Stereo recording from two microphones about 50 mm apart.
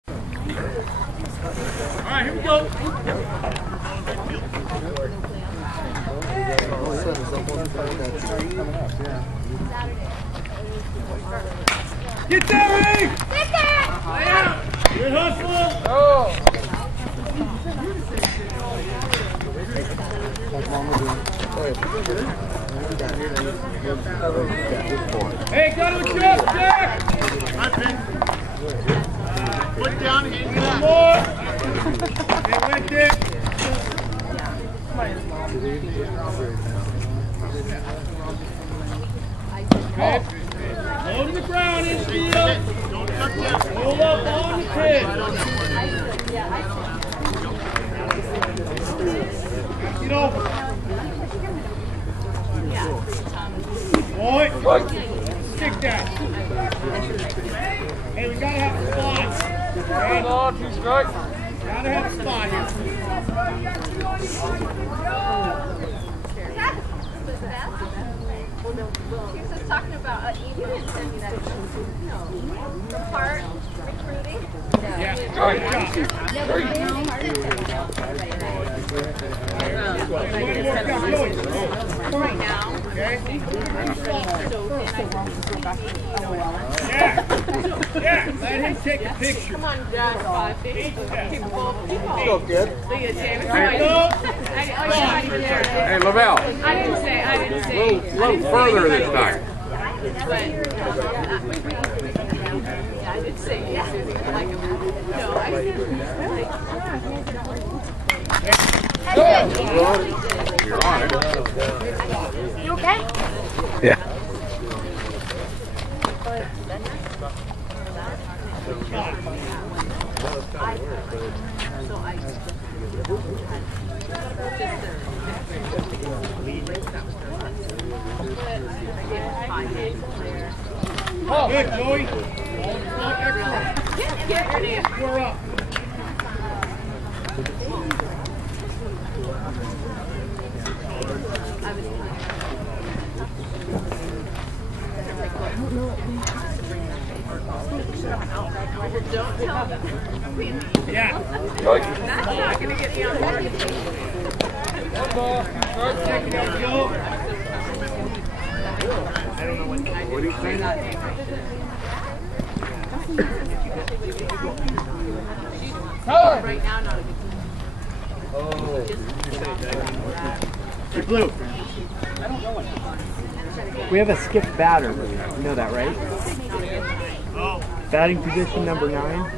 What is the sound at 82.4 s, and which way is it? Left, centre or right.
Speech, right.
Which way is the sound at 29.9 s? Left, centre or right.
Right.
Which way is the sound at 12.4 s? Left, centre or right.
Right.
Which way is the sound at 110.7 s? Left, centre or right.
Centre.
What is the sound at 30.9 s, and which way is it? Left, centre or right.
Speech, right.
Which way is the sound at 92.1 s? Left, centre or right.
Right.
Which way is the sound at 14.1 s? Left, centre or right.
Right.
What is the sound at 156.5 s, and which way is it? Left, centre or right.
Vehicle, right.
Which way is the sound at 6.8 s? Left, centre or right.
Left.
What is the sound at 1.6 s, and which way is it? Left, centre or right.
Boat, right.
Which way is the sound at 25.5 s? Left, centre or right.
Right.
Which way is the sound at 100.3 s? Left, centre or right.
Right.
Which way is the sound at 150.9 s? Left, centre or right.
Right.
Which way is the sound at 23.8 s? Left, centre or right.
Left.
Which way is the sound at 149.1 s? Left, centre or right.
Right.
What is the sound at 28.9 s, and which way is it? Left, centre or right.
Speech, right.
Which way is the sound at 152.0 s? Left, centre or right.
Right.